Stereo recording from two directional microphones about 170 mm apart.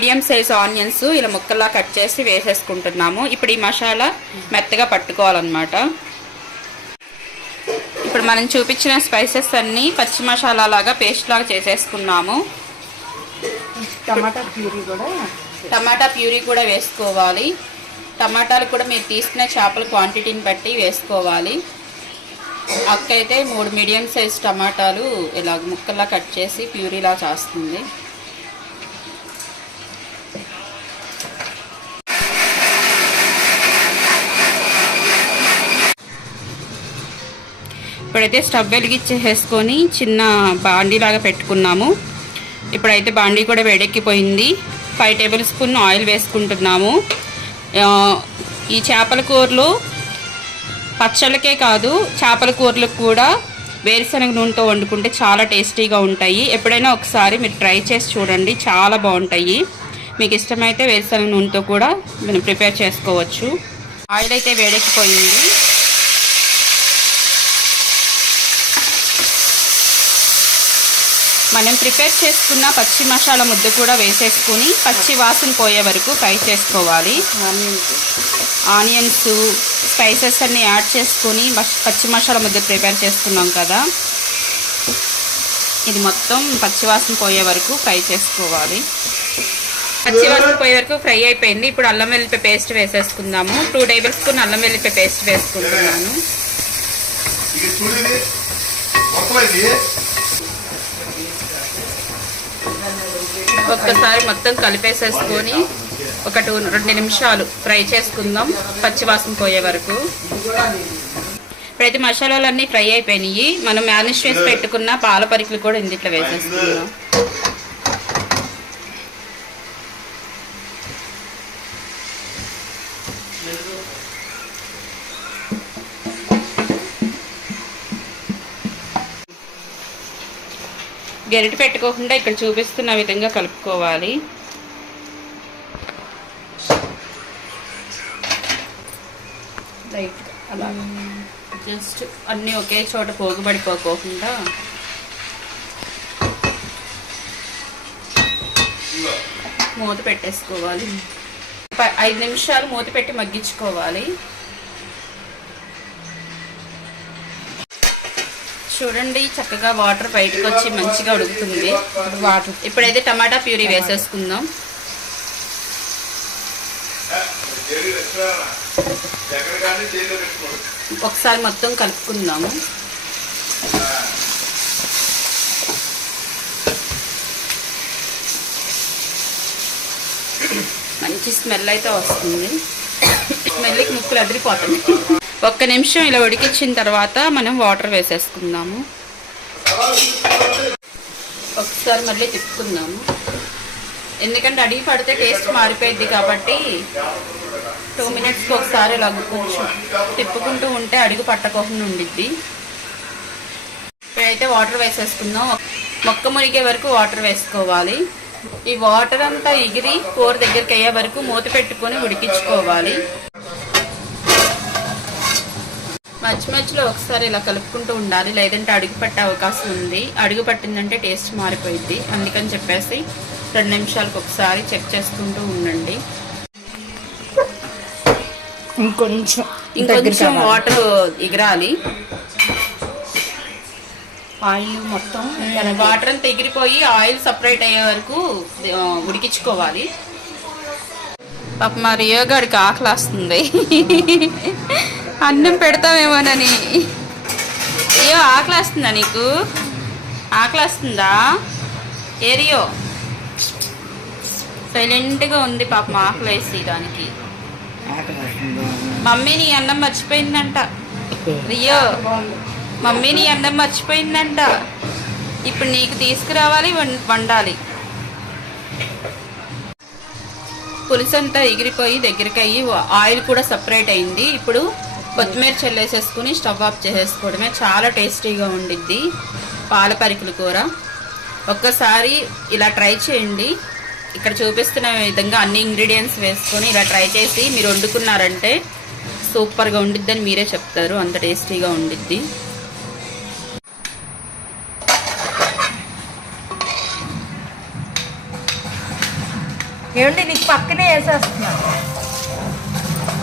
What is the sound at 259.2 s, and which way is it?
A woman's voice, 10° left (ahead or behind).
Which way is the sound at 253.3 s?
10° left (ahead or behind).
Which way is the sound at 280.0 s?
15° left (ahead or behind).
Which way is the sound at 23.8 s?
25° left (ahead or behind).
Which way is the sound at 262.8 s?
5° left (ahead or behind).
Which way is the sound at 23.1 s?
25° left (ahead or behind).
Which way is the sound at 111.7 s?
5° left (ahead or behind).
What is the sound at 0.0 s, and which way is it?
A woman's voice, 10° left (ahead or behind).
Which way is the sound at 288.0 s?
10° left (ahead or behind).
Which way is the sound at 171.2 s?
15° left (ahead or behind).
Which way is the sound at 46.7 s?
5° left (ahead or behind).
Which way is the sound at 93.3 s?
5° right (ahead or behind).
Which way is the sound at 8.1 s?
5° left (ahead or behind).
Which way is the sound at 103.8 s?
10° right (ahead or behind).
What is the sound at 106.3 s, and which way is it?
Speech, 10° right (ahead or behind).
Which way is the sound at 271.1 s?
10° left (ahead or behind).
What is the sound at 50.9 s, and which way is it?
A woman's voice, 5° left (ahead or behind).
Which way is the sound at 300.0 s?
5° right (ahead or behind).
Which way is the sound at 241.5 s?
Centre (ahead or behind).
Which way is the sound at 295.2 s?
Centre (ahead or behind).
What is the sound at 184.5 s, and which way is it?
Speech, 10° left (ahead or behind).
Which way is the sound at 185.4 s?
Centre (ahead or behind).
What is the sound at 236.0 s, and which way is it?
A woman's voice, 15° left (ahead or behind).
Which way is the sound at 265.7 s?
5° left (ahead or behind).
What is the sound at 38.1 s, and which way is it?
A woman's voice, 5° left (ahead or behind).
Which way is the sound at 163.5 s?
5° left (ahead or behind).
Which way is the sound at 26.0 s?
25° left (ahead or behind).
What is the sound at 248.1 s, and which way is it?
A woman's voice, centre (ahead or behind).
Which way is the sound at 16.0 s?
20° left (ahead or behind).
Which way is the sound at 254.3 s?
10° left (ahead or behind).